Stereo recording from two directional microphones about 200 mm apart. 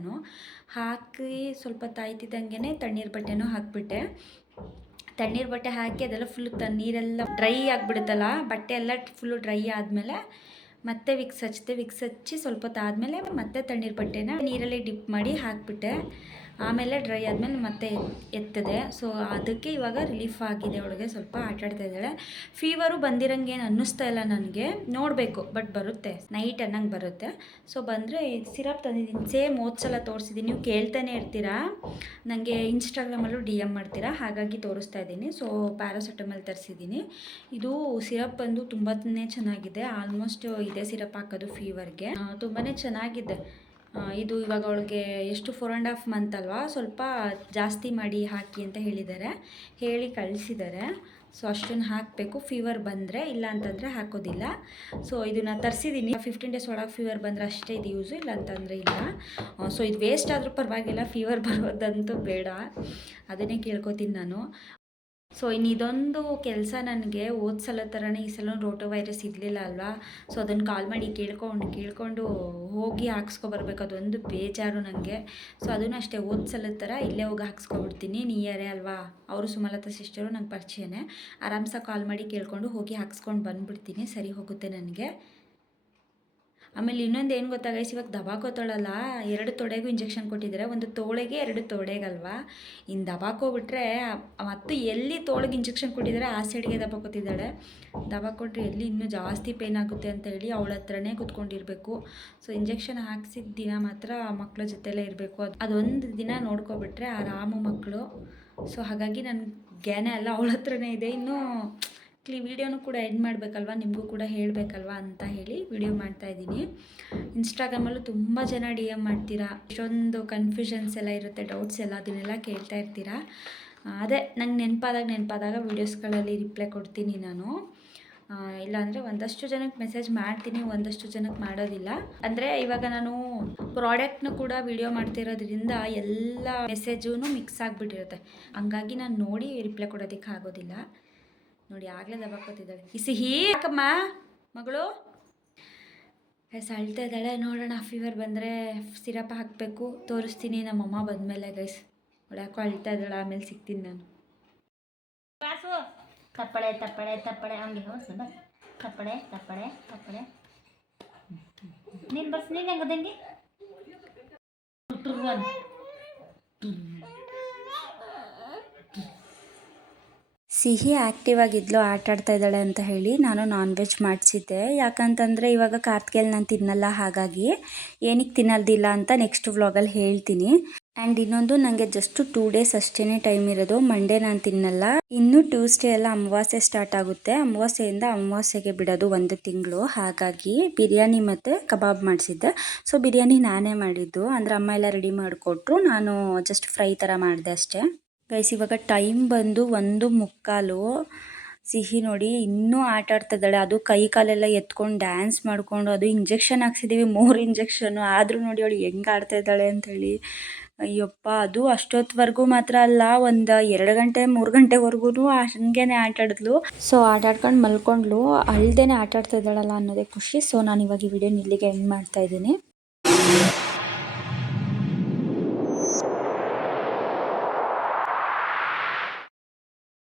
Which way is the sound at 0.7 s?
Centre (ahead or behind).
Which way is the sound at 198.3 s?
10° right (ahead or behind).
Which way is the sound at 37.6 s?
Centre (ahead or behind).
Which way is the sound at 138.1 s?
Centre (ahead or behind).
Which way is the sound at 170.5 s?
15° right (ahead or behind).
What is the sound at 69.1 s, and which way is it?
A woman's voice, centre (ahead or behind).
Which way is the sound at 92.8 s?
Centre (ahead or behind).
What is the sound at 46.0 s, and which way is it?
A woman's voice, centre (ahead or behind).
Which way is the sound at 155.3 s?
15° right (ahead or behind).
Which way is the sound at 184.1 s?
15° right (ahead or behind).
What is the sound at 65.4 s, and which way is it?
A woman's voice, 5° right (ahead or behind).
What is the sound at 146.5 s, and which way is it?
A woman's voice, centre (ahead or behind).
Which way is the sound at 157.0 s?
25° right (ahead or behind).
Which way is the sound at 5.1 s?
Centre (ahead or behind).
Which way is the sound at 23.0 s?
Centre (ahead or behind).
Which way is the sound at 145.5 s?
Centre (ahead or behind).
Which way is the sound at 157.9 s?
10° right (ahead or behind).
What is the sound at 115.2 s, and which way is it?
A woman's voice, centre (ahead or behind).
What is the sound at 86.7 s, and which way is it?
A woman's voice, centre (ahead or behind).